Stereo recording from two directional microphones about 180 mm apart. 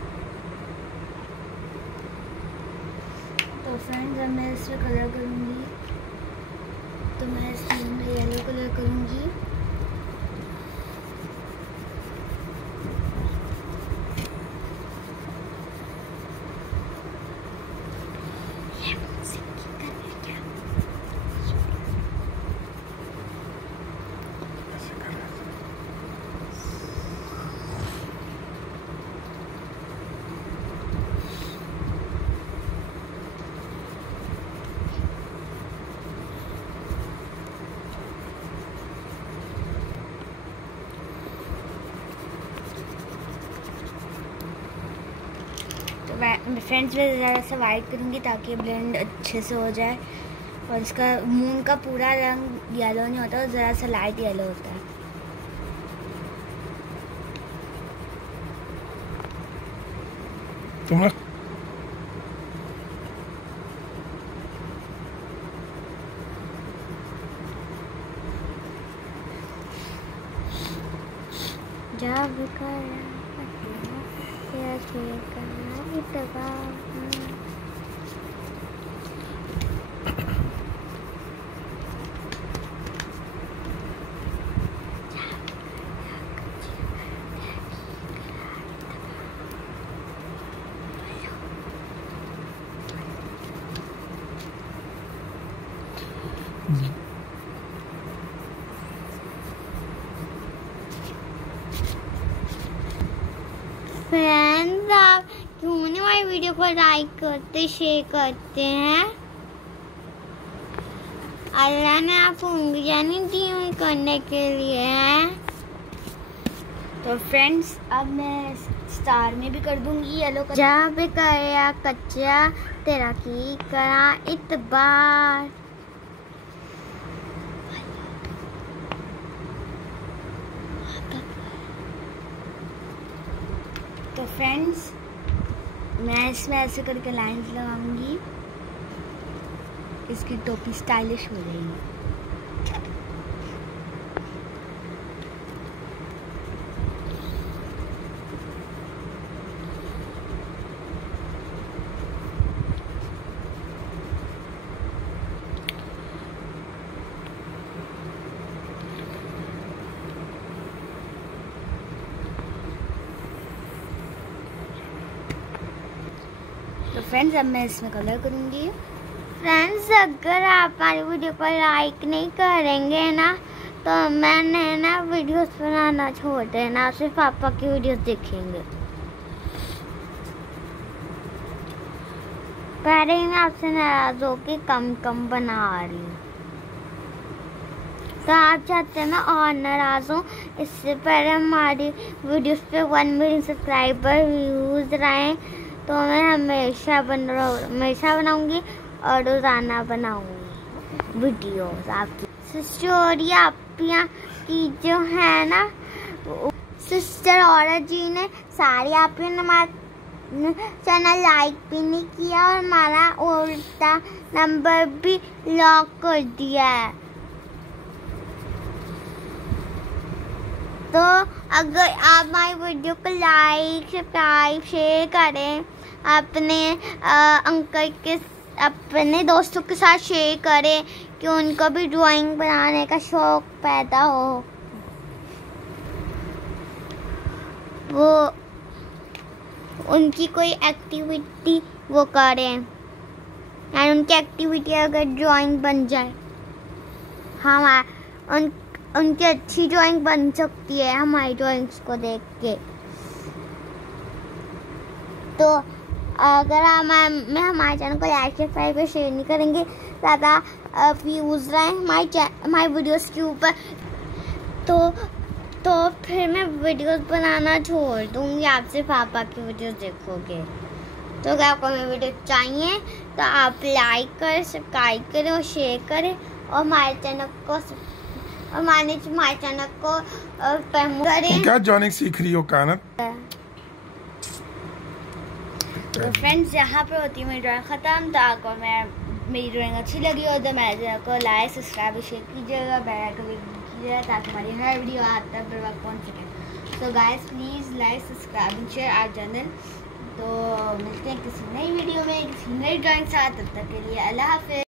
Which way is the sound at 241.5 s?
5° right (ahead or behind).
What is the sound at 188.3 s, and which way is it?
Speech, 10° left (ahead or behind).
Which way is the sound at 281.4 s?
30° left (ahead or behind).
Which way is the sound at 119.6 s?
30° right (ahead or behind).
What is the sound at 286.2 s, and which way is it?
A woman's voice, 50° right (ahead or behind).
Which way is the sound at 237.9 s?
5° left (ahead or behind).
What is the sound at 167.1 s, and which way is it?
A woman's voice, 55° right (ahead or behind).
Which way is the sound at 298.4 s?
55° right (ahead or behind).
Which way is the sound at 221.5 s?
5° right (ahead or behind).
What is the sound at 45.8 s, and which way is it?
Mechanisms, 50° right (ahead or behind).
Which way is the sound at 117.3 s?
30° right (ahead or behind).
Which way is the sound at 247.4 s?
20° left (ahead or behind).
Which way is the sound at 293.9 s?
60° right (ahead or behind).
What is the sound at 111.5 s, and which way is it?
Child singing, 35° left (ahead or behind).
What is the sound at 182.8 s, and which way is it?
A child's voice, 10° left (ahead or behind).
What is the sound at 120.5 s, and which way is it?
Child singing, 20° left (ahead or behind).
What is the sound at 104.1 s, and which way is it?
Child singing, 25° left (ahead or behind).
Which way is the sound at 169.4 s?
Centre (ahead or behind).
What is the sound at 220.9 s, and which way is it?
Child singing, 10° left (ahead or behind).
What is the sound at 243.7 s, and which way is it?
Speech, 5° right (ahead or behind).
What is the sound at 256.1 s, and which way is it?
A child's voice, 20° left (ahead or behind).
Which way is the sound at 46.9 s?
40° right (ahead or behind).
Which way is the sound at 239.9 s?
35° right (ahead or behind).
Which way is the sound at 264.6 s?
5° right (ahead or behind).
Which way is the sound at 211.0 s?
15° left (ahead or behind).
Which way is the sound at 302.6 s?
60° right (ahead or behind).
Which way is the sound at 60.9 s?
30° left (ahead or behind).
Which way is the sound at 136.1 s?
35° right (ahead or behind).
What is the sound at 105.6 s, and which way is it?
A child's voice, 35° left (ahead or behind).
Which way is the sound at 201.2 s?
10° left (ahead or behind).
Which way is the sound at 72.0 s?
30° left (ahead or behind).